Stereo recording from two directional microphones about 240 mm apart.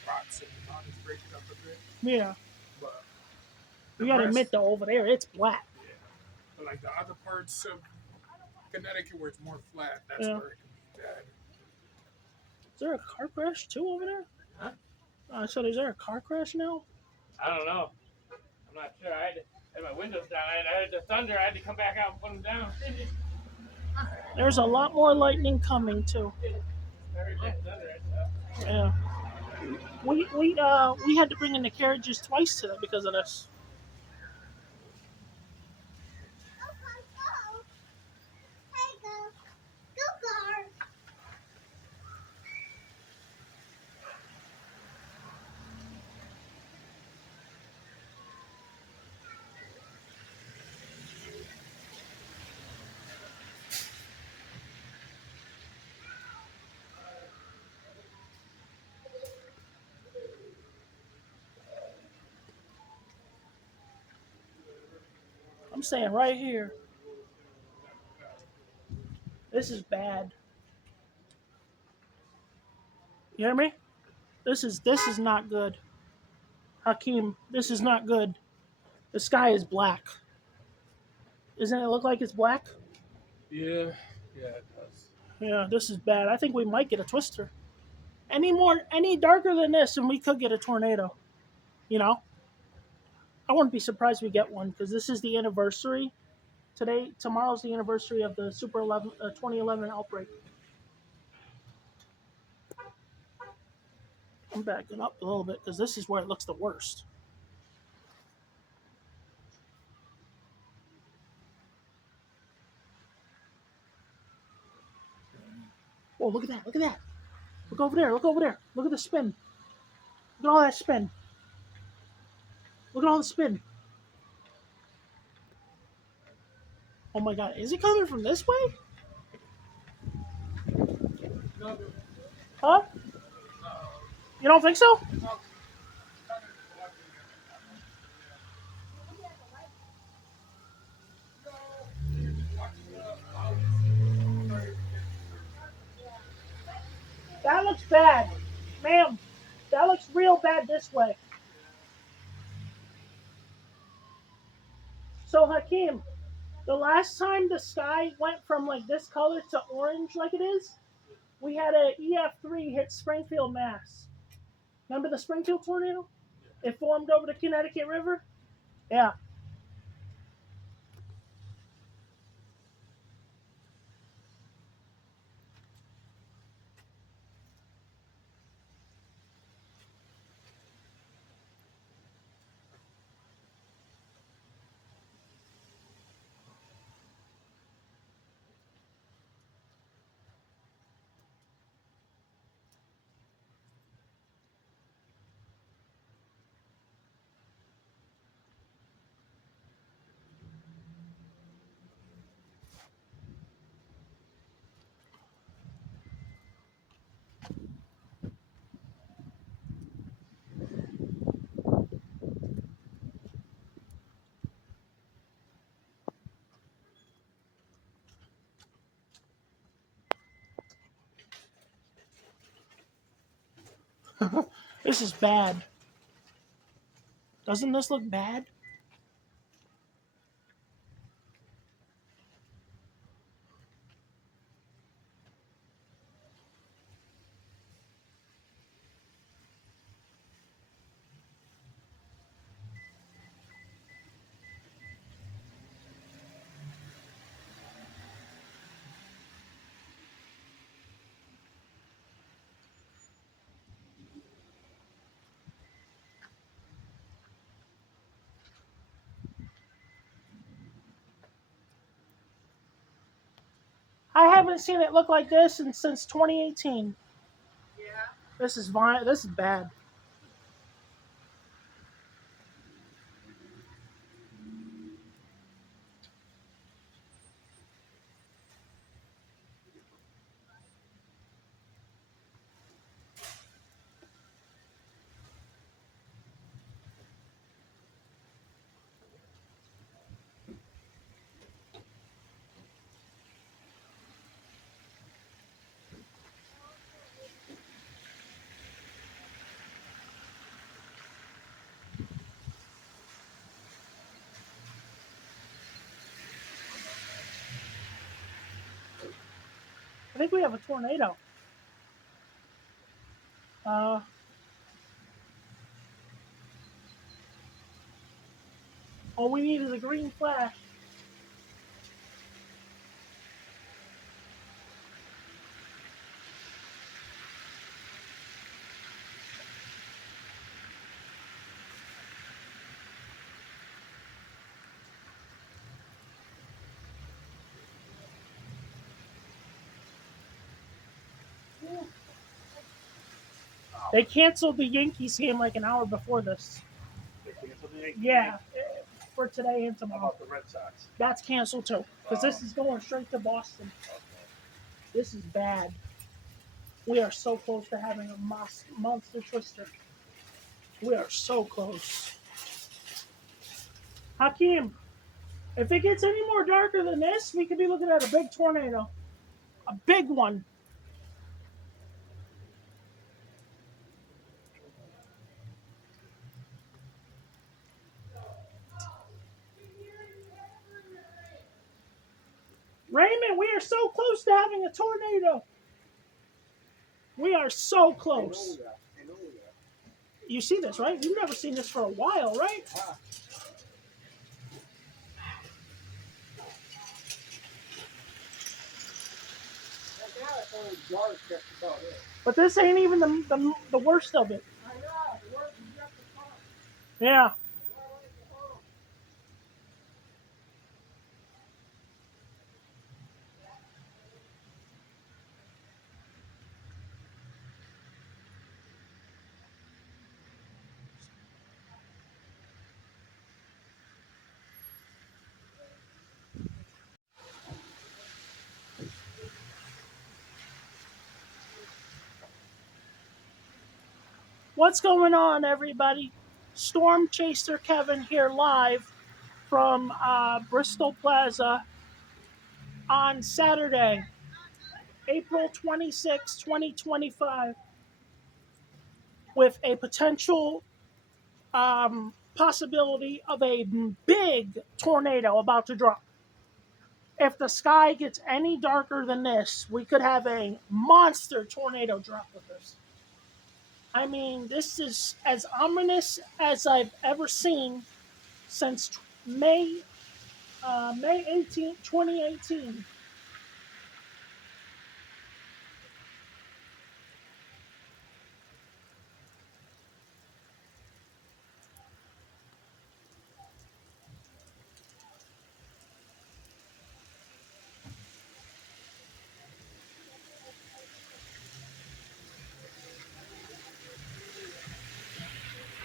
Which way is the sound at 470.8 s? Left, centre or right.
Right.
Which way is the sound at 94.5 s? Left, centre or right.
Centre.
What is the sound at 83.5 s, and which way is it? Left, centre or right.
Speech, left.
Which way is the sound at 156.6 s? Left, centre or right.
Centre.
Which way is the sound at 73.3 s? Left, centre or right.
Centre.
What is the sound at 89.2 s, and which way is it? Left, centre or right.
Speech, centre.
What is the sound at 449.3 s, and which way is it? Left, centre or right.
A woman's voice, right.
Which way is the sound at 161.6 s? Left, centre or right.
Centre.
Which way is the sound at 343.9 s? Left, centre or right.
Right.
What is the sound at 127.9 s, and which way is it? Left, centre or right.
Speech, centre.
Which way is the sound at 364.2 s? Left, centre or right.
Right.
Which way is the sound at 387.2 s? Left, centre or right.
Right.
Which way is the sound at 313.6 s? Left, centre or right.
Right.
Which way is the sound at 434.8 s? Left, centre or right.
Centre.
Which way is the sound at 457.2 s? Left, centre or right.
Centre.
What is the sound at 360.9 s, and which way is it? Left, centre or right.
A woman's voice, right.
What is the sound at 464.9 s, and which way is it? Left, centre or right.
A woman's voice, right.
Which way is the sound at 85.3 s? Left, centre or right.
Right.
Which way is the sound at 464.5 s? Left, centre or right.
Centre.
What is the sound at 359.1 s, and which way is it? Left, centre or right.
A woman's voice, right.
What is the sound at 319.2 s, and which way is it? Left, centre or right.
Speech, right.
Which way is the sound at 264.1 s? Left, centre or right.
Centre.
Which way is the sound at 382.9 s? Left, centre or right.
Right.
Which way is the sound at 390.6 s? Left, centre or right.
Right.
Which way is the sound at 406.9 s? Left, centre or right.
Right.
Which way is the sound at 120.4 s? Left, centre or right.
Centre.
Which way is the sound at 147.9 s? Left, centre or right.
Centre.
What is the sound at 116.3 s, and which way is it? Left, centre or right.
Speech, right.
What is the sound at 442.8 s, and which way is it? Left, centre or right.
Speech, centre.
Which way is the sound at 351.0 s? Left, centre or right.
Right.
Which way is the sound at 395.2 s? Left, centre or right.
Right.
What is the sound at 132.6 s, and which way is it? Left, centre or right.
Speech, centre.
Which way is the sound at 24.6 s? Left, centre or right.
Centre.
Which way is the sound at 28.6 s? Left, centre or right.
Right.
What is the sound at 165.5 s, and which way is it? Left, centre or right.
Speech, centre.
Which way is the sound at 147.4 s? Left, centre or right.
Centre.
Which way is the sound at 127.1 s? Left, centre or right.
Right.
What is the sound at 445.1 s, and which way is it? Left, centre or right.
Speech, right.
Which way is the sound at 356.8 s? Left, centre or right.
Right.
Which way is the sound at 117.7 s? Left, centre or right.
Centre.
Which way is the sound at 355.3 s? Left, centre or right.
Right.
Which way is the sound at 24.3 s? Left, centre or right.
Right.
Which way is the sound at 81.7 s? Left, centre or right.
Centre.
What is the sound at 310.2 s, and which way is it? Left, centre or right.
Speech, right.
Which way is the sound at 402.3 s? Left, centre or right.
Right.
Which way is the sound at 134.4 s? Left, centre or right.
Centre.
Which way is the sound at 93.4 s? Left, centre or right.
Centre.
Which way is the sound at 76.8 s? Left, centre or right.
Centre.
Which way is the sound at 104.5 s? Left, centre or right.
Centre.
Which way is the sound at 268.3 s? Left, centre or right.
Centre.